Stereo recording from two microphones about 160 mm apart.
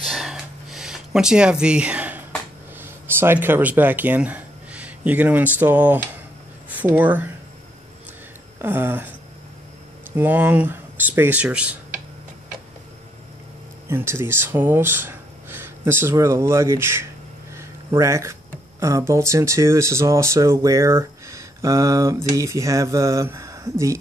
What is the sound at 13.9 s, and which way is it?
Speech, 15° right (ahead or behind).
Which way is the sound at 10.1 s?
10° right (ahead or behind).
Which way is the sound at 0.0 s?
Centre (ahead or behind).